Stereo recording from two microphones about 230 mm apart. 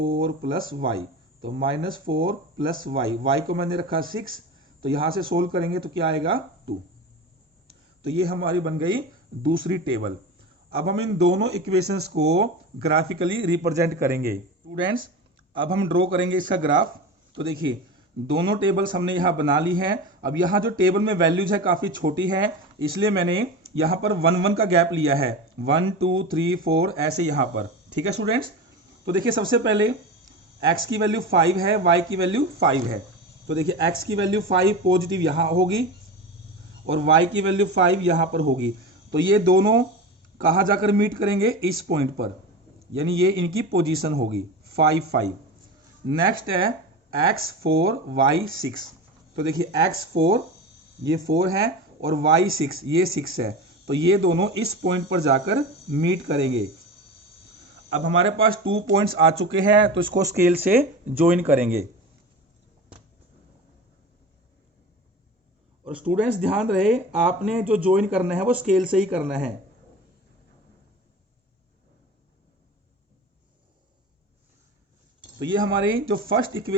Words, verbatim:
Four plus Y, तो minus four plus Y, Y को मैंने रखा सिक्स, तो यहां से सोल्व करेंगे तो क्या आएगा टू। तो ये हमारी बन गई दूसरी टेबल। अब हम इन दोनों इक्वेशंस को ग्राफिकली रिप्रेजेंट करेंगे। स्टूडेंट्स अब हम ड्रॉ करेंगे इसका ग्राफ। तो देखिए दोनों टेबल्स हमने यहां बना ली है। अब यहां जो टेबल में वैल्यूज है काफी छोटी है, इसलिए मैंने यहां पर वन वन का गैप लिया है, वन टू थ्री फोर ऐसे यहां पर। ठीक है स्टूडेंट्स, तो देखिए सबसे पहले x की वैल्यू फाइव है, y की वैल्यू फाइव है। तो देखिए x की वैल्यू फाइव पॉजिटिव यहां होगी और y की वैल्यू फाइव यहां पर होगी। तो ये दोनों कहां जाकर मीट करेंगे, इस पॉइंट पर, यानी ये इनकी पोजीशन होगी फाइव फाइव। नेक्स्ट है x फोर y सिक्स। तो देखिए x फोर ये फोर है और y सिक्स ये सिक्स है, तो ये दोनों इस पॉइंट पर जाकर मीट करेंगे। अब हमारे पास टू पॉइंट्स आ चुके हैं, तो इसको स्केल से ज्वाइन करेंगे। और स्टूडेंट्स ध्यान रहे, आपने जो ज्वाइन करना है वो स्केल से ही करना है। तो ये हमारी जो फर्स्ट इक्वेशन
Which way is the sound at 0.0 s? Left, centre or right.
Right.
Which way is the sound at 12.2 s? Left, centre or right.
Right.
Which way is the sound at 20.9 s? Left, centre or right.
Right.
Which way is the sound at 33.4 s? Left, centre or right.
Right.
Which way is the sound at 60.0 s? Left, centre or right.
Centre.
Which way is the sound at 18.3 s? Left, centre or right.
Right.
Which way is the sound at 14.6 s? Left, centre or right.
Right.